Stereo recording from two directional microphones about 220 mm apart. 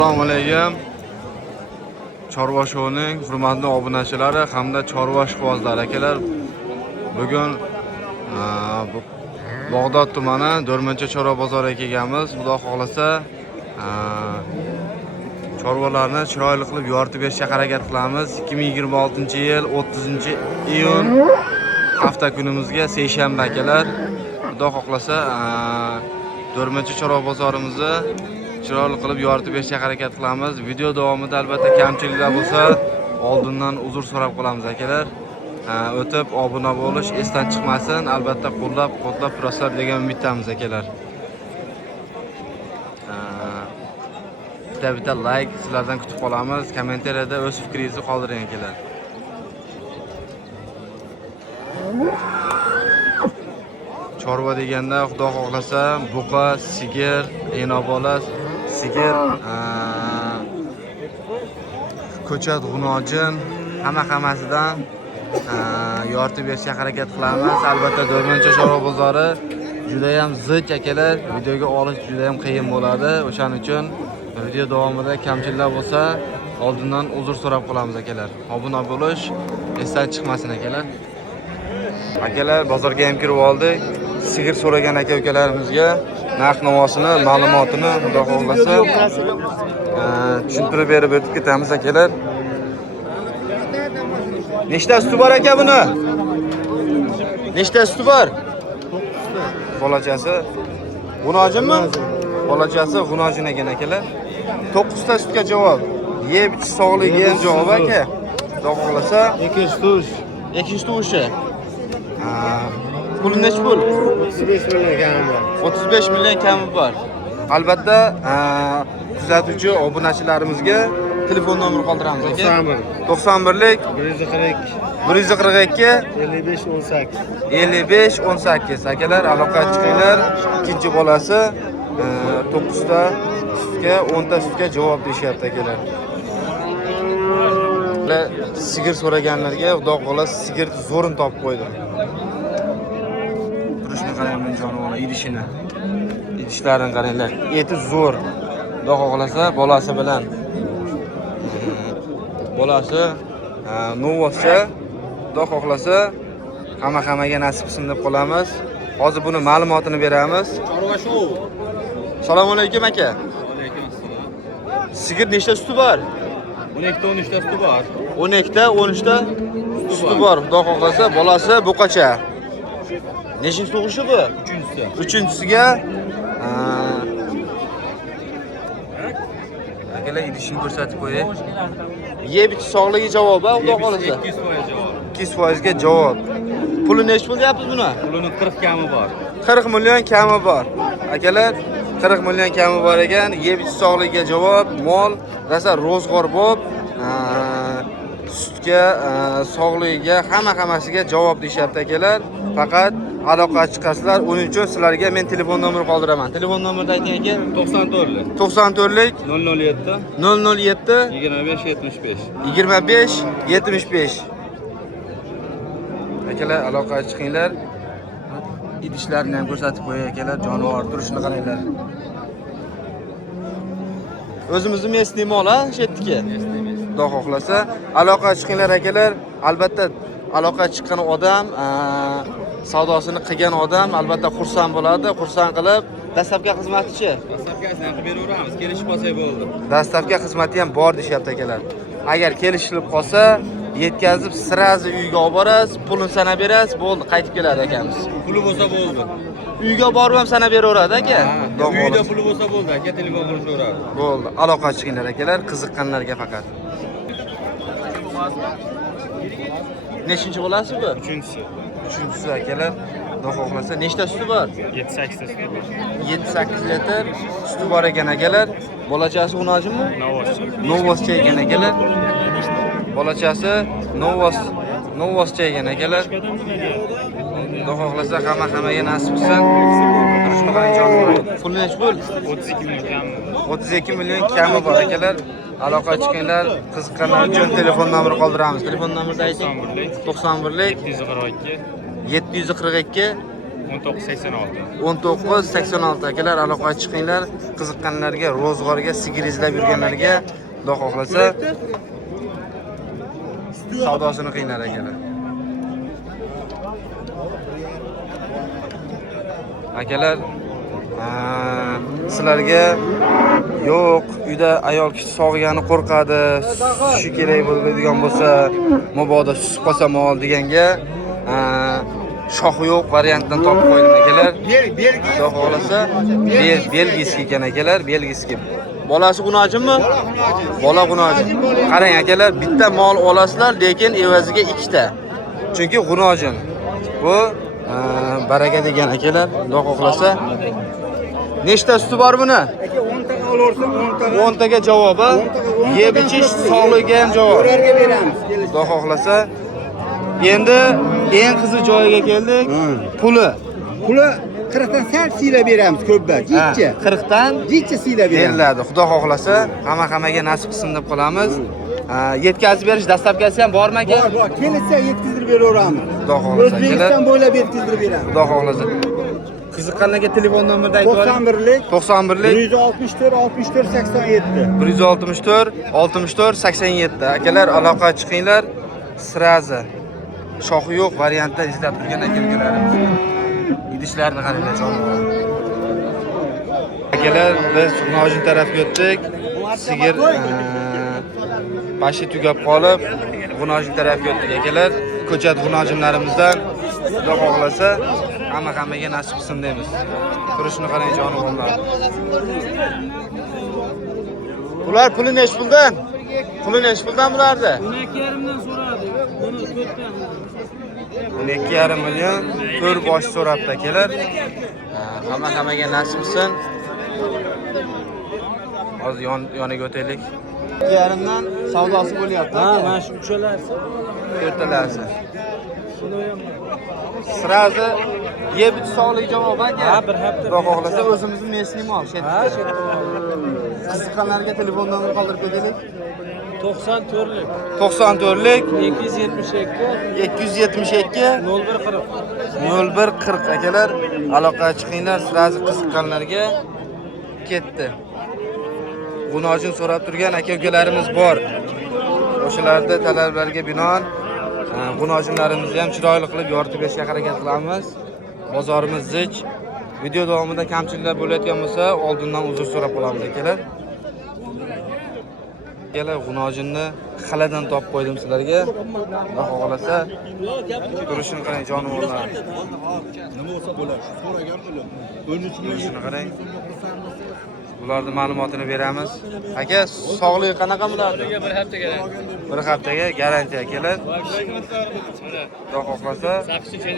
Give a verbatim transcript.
Assalomu alaykum. Chorva shouning hurmatli obunachilari hamda chorva ishqibozlari akalar. Bugun Bog'dod tumani Do'rmancha chorva bozoriga kelganmiz. Xudo xolasa chorvalarni chiroyli qilib yoritib berishga harakat qilamiz. ikki ming yigirma oltinchi yil o'ttizinchi iyun hafta kunimizga seshanba akalar. Xudo xolasa Do'rmancha chorva bozorimizni chiroyli qilib yoritib berishga harakat qilamiz. Video davomida albatta kamchiliklar bo'lsa, oldindan uzr so'rab qolamiz akalar. O'tib obuna bo'lish esdan chiqmasin. Albatta qo'llab-quvvatlab turasizlar degan umiddamiz akalar. Bitta like sizlardan kutib qolamiz. Kommentariyada o'z fikringizni qoldiring akalar. Chorva deganda xudo xohlasa buqa, sigir, enobola, sigir, ko'chat, g'unojin hamma-hammasidan yoritib berishga harakat qilamiz. Albatta Do'rmancha chorva bozori juda ham zich akalar. Videoga olish juda ham qiyin bo'ladi. O'shaning uchun video davomida kamchiliklar bo'lsa, oldindan uzr so'rab qolamiz akalar. Obuna bo'lish esdan chiqmasin akalar. Akalar, bozorga ham kirib oldik. Sigir so'ragan aka ukalarimizga narx-navosini, ma'lumotini xudo xolasa tushuntirib berib o'tib ketamiz akalar. Nechta suti bor aka buni? Nechta suti bor? Bolachasi g'unojinmi? Bolachasi g'unojin ekan akalar. to'qqiz ta sutga javob. Yeb ichish sog'ligiga ham javob aka. Xudo xolasa ikkinchi tush. Ikkinchi tushi. Pul nech pul? o'ttiz besh million kami bor. o'ttiz besh million kami bor. Albatta, kuzatuvchi obunachilarimizga telefon nomeri qoldiramiz aka. to'qson birlik bir yuz qirq ikki bir yuz qirq ikki ellik besh o'n sakkiz ellik besh o'n sakkiz akalar, aloqaga chiqinglar. Ikkinchi bolasi to'qqiz ta sutga, o'n ta sutga javob deyapti akalar. Sigir so'raganlarga xudo xolasa sigir zo'rin topib qo'ydim. Turishni qaranglar jonivorlar, idishini. Idishlarini qaranglar. Eti zo'r. Xudo xolasa bolasi bilan bolasi novoscha xudo xolasa hamma-hammaga nasib qilsin deb qolamiz. Hozir buni ma'lumotini beramiz. Chorva shou. Assalomu alaykum aka. Alaykum assalom. Sigir nechta suti bor? o'n ikki ta o'n uch ta suti bor. o'n ikki ta o'n uch ta suti bor. Xudo xolasa bolasi buqacha. Nechinchi tug'ishi bu? uchinchisi. uchinchisiga akalar idishini ko'rsatib qo'yay. Yeb ichish sog'ligi javob, xudo xolasa. ikki yuz foiz javob. ikki yuz foiz ga javob. Puli nech pul deyapsiz buni? Pulini qirq kami bor. qirq million kami bor. Akalar, qirq million kami bor ekan. Yeb ichish sog'ligiga javob, mol, rosa ro'zg'or bo'lib, sutga, sog'ligiga, hamma-hammasiga javob deyapti akalar. Faqat aloqa chiqasizlar. Uning uchun sizlarga men telefon nomeri qoldiraman. Telefon nomerini ayting aka. to'qson to'rtlik to'qson to'rtlik nol nol yetti nol nol yetti yigirma besh yetmish besh yigirma besh yetmish besh. Akalar, aloqaga chiqinglar. Idishlarini ham ko'rsatib qo'yay akalar. Jonivor turishini qaranglar. O'zimizning mesli mol ha, shetdiki. Xudo xohlasa aloqaga chiqinglar akalar. Albatta aloqa chiqqan odam, savdosini qilgan odam albatta xursand bo'ladi. Xursand qilib, dastlabki xizmatchi. Dastlabkasini qilib beraveramiz, kelishib qolsak bo'ldi. Dastlabki xizmati ham bor deyapti akalar. Agar kelishilib qolsa, yetkazib sirazi uyga olib borasiz, pulini sanab berasiz, bo'ldi, qaytib keladi akamiz. Puli bo'lsa bo'ldi. Uyga borib ham sanab beraveradi aka. Uyda puli bo'lsa bo'ldi, aka telefon qilishaveradi. Bo'ldi, aloqa chiqinglar akalar, qiziqqanlarga faqat. Nechinchi bolasi bu? Uchinchisi. Üçüncüsü akalar. Xudo xohlasa nechta suti bor? yetti sakkiz ta suti bor. yetti sakkiz litr suti bor ekan akalar. Bolachasi o'najimi? Novos. Novoscha ekan akalar. Bolachasi Novos. Novoscha ekan akalar. Xudo xohlasa hamma hammaga nasib qilsin. Turishni qarang jonivor. Puli nech pul? o'ttiz ikki million. o'ttiz ikki million kami bor akalar. Aloqa chiqinglar, qiziqqanlar uchun telefon nomeri qoldiramiz. Telefon nomerini ayting. to'qson birlik yetti yuz qirq ikki o'n to'qqiz sakson olti o'n to'qqiz sakson olti akalar, aloqa chiqinglar. Qiziqqanlarga, ro'zg'orga, sigir izlab yurganlarga Xudo xohlasa savdosini qilinglar akalar. Akalar, sizlarga yo'q, uyda ayol kishi sog'igani qo'rqadi, shu kerak bo'ladigan bo'lsa, mabodo susib qolsam ol deganga shoxi yo'q variantdan topib qo'ydim akalar. Xudo xohlasa, belgiyskiy ekan akalar, belgiyskiy. Bolasi xunojimmi? Bola xunojim. Qarang akalar, bitta mol olasizlar, lekin evaziga ikkita. Chunki xunojim. Bu baraka degan akalar. Xudo xohlasa, nechta suti bor buni? Aka o'n taga olursiz, o'n taga. o'n taga javobi. Yeb ichish sog'ligiga ham javob. Ularga beramiz. Xudo xohlasa. Endi eng qiziq joyiga keldik. Puli. Puli qirq dan sal siyla beramiz, ko'pba. Jichcha. qirq dan jichcha siyla beriladi. Xudo xohlasa, hamma hammaga nasib qilsin deb qolamiz. Yetkazib berish dastlabkasi ham bormi aka? Bor, bor. Kelsa yetkazib beraveramiz. Xudo xohlasa. O'zbekiston bo'ylab yetkazib beramiz. Xudo xohlasa. Qiziqqanlarga telefon nomerini aytib o'ring. to'qson birlik to'qson birlik bir yuz oltmish to'rt oltmish to'rt sakson yetti bir yuz oltmish to'rt oltmish to'rt sakson yetti akalar, aloqa chiqinglar. Sirazi shoxi yo'q variantda izlab turgan akalarimiz. Idishlarni qaranglar jonivor. Akalar, biz Nojin tarafga o'tdik. Sigir bashi tugab qolib, Nojin tarafga o'tdik akalar. Ko'chat Nojinlarimizdan Xudo xohlasa hamma hammaga nasib qilsin deymiz. Turishni qarang jonivorlar. Bular puli nech puldan? Puli nech puldan bularda? o'n ikki yarim dan so'radi. Buni to'rtdan. o'n ikki yarim million to'rt bosh so'rabdi akalar. Hamma hammaga nasib qilsin. Hozir yon yoniga o'taylik. ikki yarim dan savdosi bo'lyapti. Ha, mana shu uchalasi. To'rtalasi. Sirazi yeb ichish sog'ligiga javob aka. Ha, bir hafta. Xudo xohlasa o'zimizning mesli mol. Ha, qiziqqanlarga telefon nomerini qoldirib ketaylik. to'qson to'rtlik to'qson to'rtlik ikki yuz yetmish ikki ikki yuz yetmish ikki nol bir qirq nol bir qirq akalar, aloqa chiqinglar. Sirazi qiziqqanlarga ketdi. G'unojin so'rab turgan aka-ukalarimiz bor. O'shalarda talablarga binoan G'unojinlarimizni ham chiroyli qilib yoritib berishga harakat qilamiz. Bozorimiz zich. Video davomida kamchiliklar bo'layotgan bo'lsa, oldindan uzr so'rab qolamiz akalar. Akalar, G'unojinni xaladan topib qo'ydim sizlarga. Xudo xohlasa, turishini qarang jonivorlar. Nima bo'lsa bo'ladi. So'ragan bo'lim. Turishini qarang. Bularning ma'lumotini beramiz. Aka, sog'ligi qanaqa bo'ladi? Bir haftaga. Bir haftaga garantiya akalar. Xudo xohlasa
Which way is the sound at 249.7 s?
30° left (ahead or behind).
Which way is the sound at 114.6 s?
45° left (ahead or behind).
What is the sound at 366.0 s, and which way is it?
A man's voice, 15° left (ahead or behind).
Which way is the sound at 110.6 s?
90° left.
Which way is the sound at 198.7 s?
15° left (ahead or behind).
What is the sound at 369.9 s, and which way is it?
A man's voice, 5° right (ahead or behind).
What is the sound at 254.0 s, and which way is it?
Speech, 15° left (ahead or behind).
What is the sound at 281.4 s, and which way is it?
A man's voice, 25° left (ahead or behind).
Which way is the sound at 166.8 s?
50° left (ahead or behind).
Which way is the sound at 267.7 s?
15° left (ahead or behind).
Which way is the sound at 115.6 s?
25° left (ahead or behind).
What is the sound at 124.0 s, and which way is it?
Speech, 45° left (ahead or behind).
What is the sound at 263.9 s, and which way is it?
Speech, 30° left (ahead or behind).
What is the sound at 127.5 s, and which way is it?
Speech, 10° left (ahead or behind).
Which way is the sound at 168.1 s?
30° left (ahead or behind).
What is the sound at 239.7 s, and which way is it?
Speech, 10° left (ahead or behind).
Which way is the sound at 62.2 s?
15° left (ahead or behind).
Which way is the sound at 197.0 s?
20° left (ahead or behind).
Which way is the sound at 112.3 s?
15° left (ahead or behind).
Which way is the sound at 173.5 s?
35° left (ahead or behind).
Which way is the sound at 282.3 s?
50° left (ahead or behind).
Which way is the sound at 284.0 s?
10° left (ahead or behind).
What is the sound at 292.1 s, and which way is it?
A man's voice, 20° left (ahead or behind).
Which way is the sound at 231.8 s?
25° left (ahead or behind).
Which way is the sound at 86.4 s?
5° left (ahead or behind).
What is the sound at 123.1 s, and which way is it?
Speech, 10° left (ahead or behind).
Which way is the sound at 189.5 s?
15° left (ahead or behind).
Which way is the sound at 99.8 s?
15° left (ahead or behind).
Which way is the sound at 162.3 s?
20° left (ahead or behind).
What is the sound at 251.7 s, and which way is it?
A man's voice, 55° left (ahead or behind).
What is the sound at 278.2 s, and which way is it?
Speech, centre (ahead or behind).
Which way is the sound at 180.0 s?
10° left (ahead or behind).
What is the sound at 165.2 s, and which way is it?
Speech, 25° left (ahead or behind).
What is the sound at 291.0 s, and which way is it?
Speech, 40° left (ahead or behind).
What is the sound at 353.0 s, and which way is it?
Speech, 5° right (ahead or behind).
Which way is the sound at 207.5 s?
50° left (ahead or behind).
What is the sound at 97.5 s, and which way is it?
Speech, 20° left (ahead or behind).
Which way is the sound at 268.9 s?
30° left (ahead or behind).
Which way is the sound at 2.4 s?
10° left (ahead or behind).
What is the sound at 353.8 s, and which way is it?
Speech, 30° right (ahead or behind).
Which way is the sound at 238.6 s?
50° left (ahead or behind).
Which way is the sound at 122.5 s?
45° left (ahead or behind).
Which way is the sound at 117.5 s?
10° left (ahead or behind).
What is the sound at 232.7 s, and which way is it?
Speech, 25° left (ahead or behind).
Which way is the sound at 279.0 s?
25° left (ahead or behind).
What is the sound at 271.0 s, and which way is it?
Speech, 15° left (ahead or behind).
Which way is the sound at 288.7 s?
30° left (ahead or behind).